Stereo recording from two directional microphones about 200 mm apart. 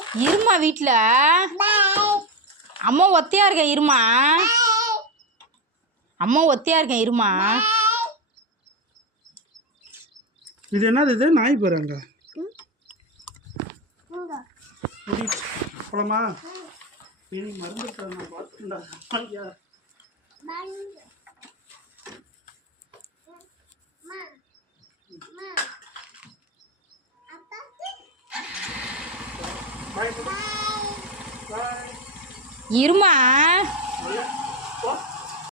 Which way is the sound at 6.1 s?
40° right (ahead or behind).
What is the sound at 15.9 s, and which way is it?
Speech, 50° right (ahead or behind).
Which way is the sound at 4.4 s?
15° right (ahead or behind).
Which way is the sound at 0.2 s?
40° right (ahead or behind).